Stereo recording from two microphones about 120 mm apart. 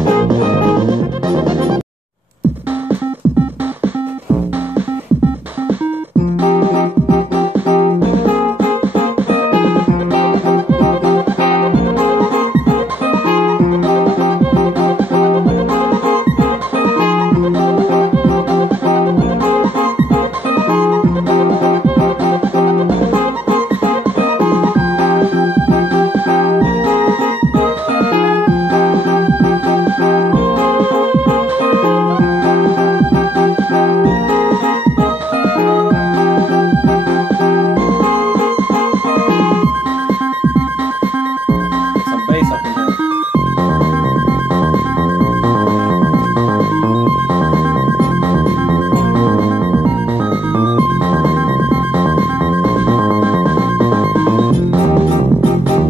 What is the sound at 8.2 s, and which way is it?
Music, 15° right (ahead or behind).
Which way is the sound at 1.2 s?
20° right (ahead or behind).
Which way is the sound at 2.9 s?
15° right (ahead or behind).